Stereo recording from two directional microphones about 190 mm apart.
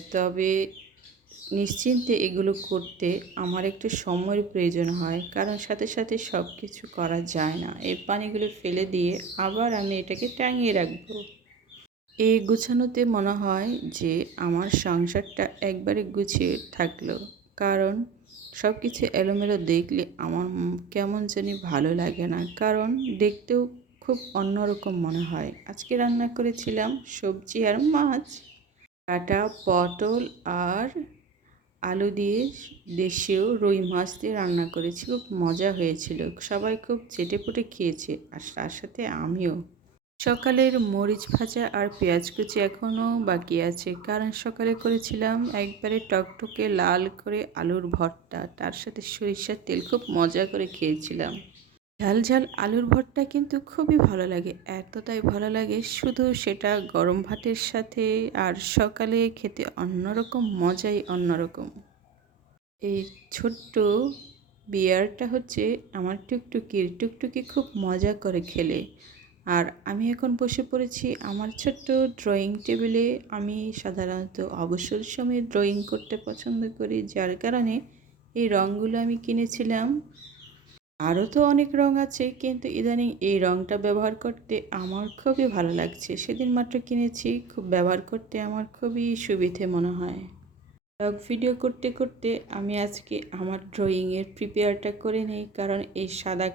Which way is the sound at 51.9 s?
50° right (ahead or behind).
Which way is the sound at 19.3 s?
45° right (ahead or behind).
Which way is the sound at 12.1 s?
45° right (ahead or behind).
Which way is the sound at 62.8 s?
45° right (ahead or behind).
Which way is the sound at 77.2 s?
45° right (ahead or behind).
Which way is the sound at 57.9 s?
55° right (ahead or behind).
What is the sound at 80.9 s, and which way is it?
Speech, 40° right (ahead or behind).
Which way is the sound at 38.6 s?
45° right (ahead or behind).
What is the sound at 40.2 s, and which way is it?
Speech, 55° right (ahead or behind).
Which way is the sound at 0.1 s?
40° right (ahead or behind).